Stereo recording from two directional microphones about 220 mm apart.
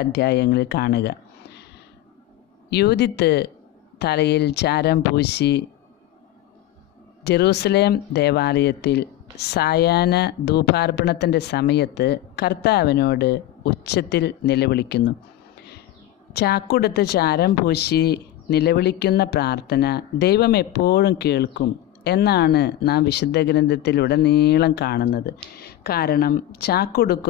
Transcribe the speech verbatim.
അധ്യായങ്ങളിൽ കാണുക. യൂദിത്ത് തലയിൽ ചാരം പൂശി ജെറൂസലേം ദേവാലയത്തിൽ സായാഹ്ന ധൂപാർപ്പണത്തിൻ്റെ സമയത്ത് കർത്താവിനോട് ഉച്ചത്തിൽ നിലവിളിക്കുന്നു. ചാക്കുടുത്ത് ചാരം പൂശി നിലവിളിക്കുന്ന പ്രാർത്ഥന ദൈവം എപ്പോഴും കേൾക്കും എന്നാണ് നാം വിശുദ്ധ ഗ്രന്ഥത്തിലുടനീളം കാണുന്നത്. കാരണം ചാക്കുടുക്കുന്ന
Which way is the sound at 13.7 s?
50° left (ahead or behind).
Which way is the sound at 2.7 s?
50° left (ahead or behind).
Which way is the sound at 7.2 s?
50° left (ahead or behind).